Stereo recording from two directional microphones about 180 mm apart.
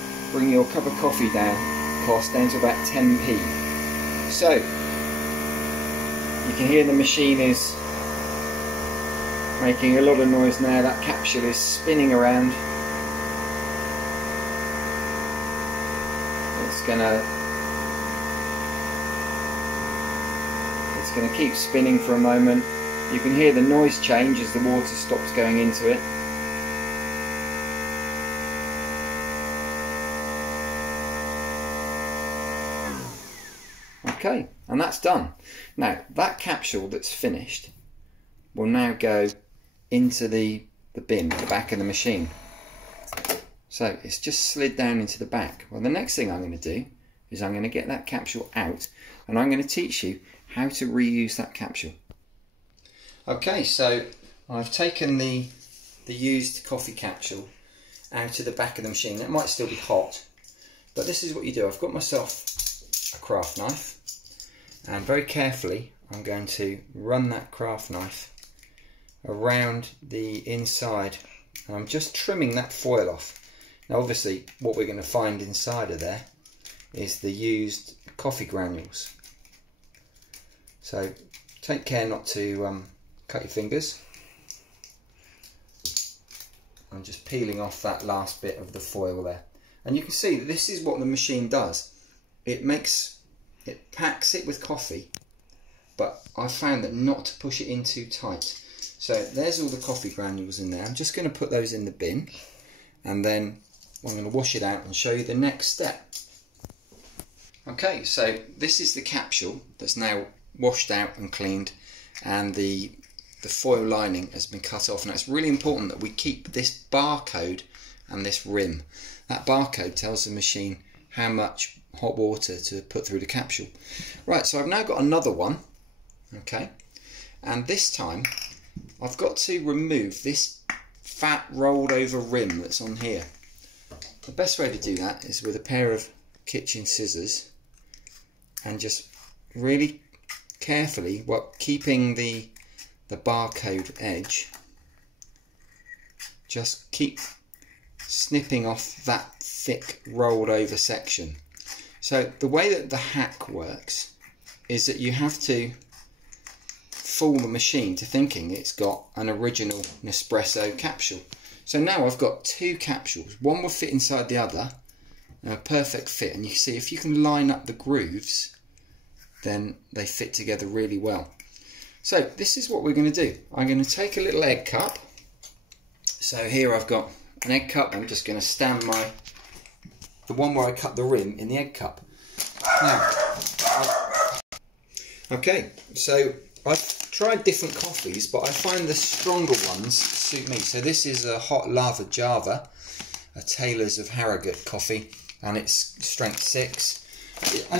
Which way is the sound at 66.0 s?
35° right (ahead or behind).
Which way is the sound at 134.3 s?
35° right (ahead or behind).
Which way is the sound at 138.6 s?
50° right (ahead or behind).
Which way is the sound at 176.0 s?
55° right (ahead or behind).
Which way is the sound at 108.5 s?
40° right (ahead or behind).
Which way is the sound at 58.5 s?
25° right (ahead or behind).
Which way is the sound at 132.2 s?
40° right (ahead or behind).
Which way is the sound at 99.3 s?
40° right (ahead or behind).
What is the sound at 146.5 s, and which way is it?
Speech, 45° right (ahead or behind).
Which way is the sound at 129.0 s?
50° right (ahead or behind).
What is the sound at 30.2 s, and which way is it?
Mains hum, centre (ahead or behind).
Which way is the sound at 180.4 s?
35° right (ahead or behind).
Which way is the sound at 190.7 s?
45° right (ahead or behind).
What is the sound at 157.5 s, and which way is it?
Speech, 40° right (ahead or behind).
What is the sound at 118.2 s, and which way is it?
Speech, 45° right (ahead or behind).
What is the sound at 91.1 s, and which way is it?
Speech, 40° right (ahead or behind).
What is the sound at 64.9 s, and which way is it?
Speech, 40° right (ahead or behind).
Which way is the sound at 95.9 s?
40° right (ahead or behind).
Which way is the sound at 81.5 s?
25° right (ahead or behind).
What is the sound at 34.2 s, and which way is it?
Speech, 5° right (ahead or behind).